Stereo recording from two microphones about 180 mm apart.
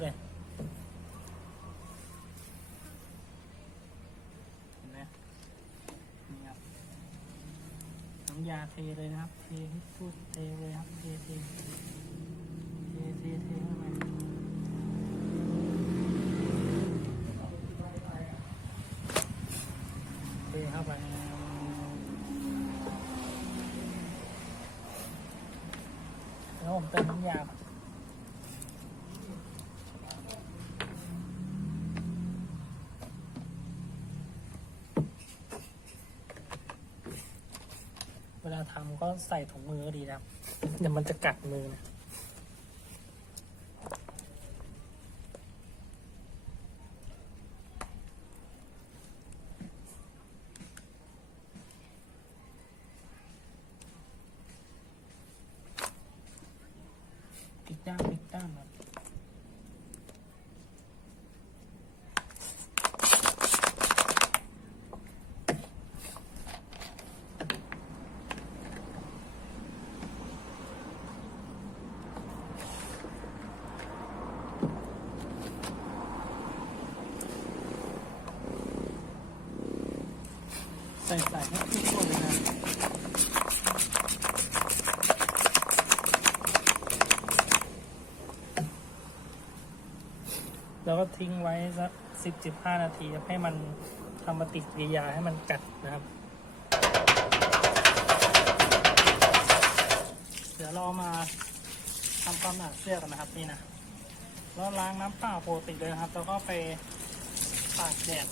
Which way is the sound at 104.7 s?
Centre (ahead or behind).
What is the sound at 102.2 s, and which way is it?
Speech, centre (ahead or behind).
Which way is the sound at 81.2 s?
Centre (ahead or behind).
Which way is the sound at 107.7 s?
Centre (ahead or behind).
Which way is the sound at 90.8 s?
15° right (ahead or behind).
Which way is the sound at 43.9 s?
5° left (ahead or behind).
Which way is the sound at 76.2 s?
30° right (ahead or behind).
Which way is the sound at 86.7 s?
5° left (ahead or behind).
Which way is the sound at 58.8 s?
5° left (ahead or behind).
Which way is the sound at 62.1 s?
10° left (ahead or behind).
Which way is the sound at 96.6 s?
Centre (ahead or behind).